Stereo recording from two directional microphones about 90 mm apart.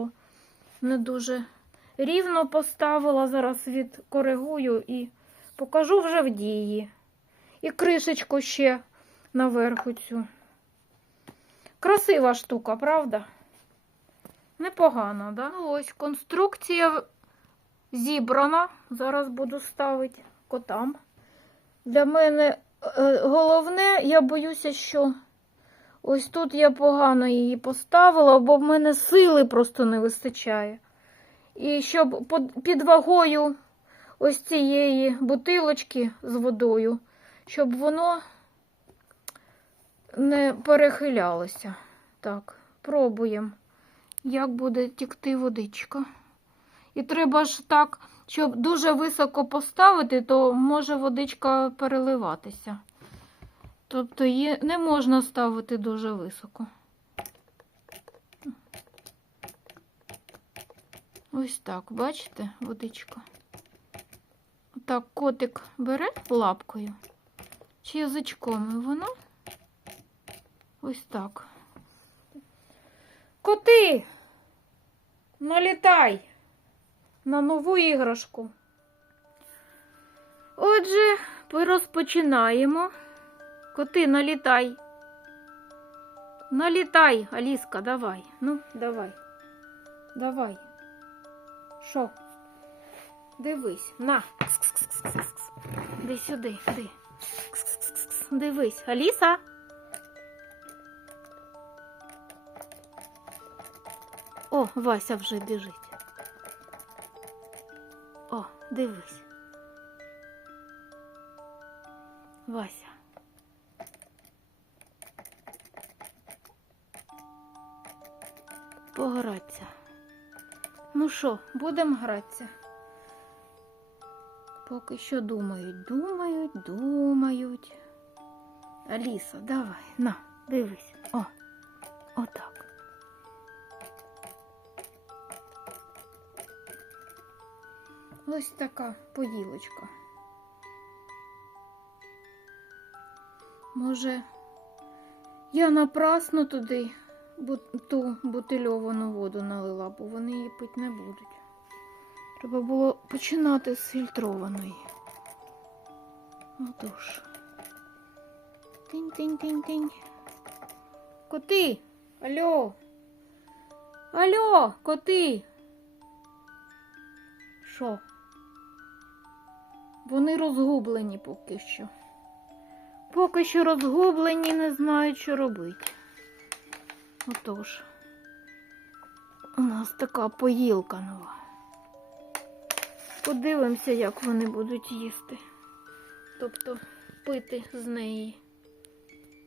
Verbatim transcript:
не дуже рівно поставила. Зараз відкоригую і покажу вже в дії. І кришечку ще наверху цю. Красива штука, правда? Непогано, да? Ну, ось конструкція зібрана. Зараз буду ставити котам. Для мене головне, я боюся, що ось тут я погано її поставила, бо в мене сили просто не вистачає. І щоб під вагою ось цієї бутилочки з водою, щоб воно не перехилялося. Так, пробуємо, як буде текти водичка. І треба ж так, щоб дуже високо поставити, то може водичка переливатися. Тобто її не можна ставити дуже високо. Ось так, бачите, водичка. Так, котик бере лапкою чи язичком, і воно ось так. Коти, налітай на нову іграшку. Отже, розпочинаємо. Коти, налітай. Налітай, Аліска, давай. Ну, давай. Давай. Що? Дивись, на. Іди сюди, іди. Дивись, Аліса. О, Вася вже біжить. О, дивись. Вася. Погратися. Ну що, будемо гратися? Поки що думають, думають, думають. Аліса, давай, на, дивись. О, отак. Ось така поділочка. Може, я напрасно туди ту бутильовану воду налила, бо вони її пити не будуть. Треба було починати з фільтрованої. Отож. Тинь-тинь-тинь-тинь. Коти! Алло! Алло, коти! Що? Вони розгублені поки що. Поки що розгублені, не знають, що робити. Отож, у нас така поїлка нова. Подивимося, як вони будуть їсти. Тобто, пити з неї.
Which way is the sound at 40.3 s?
15° left (ahead or behind).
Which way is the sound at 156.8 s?
35° right (ahead or behind).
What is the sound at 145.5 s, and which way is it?
Speech, 40° right (ahead or behind).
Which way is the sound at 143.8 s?
40° right (ahead or behind).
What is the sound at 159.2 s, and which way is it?
Speech, 35° right (ahead or behind).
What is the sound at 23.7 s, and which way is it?
A woman's voice, 35° left (ahead or behind).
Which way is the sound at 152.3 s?
30° right (ahead or behind).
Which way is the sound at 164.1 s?
50° right (ahead or behind).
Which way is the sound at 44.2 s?
15° right (ahead or behind).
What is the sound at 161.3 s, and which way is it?
Speech, 40° right (ahead or behind).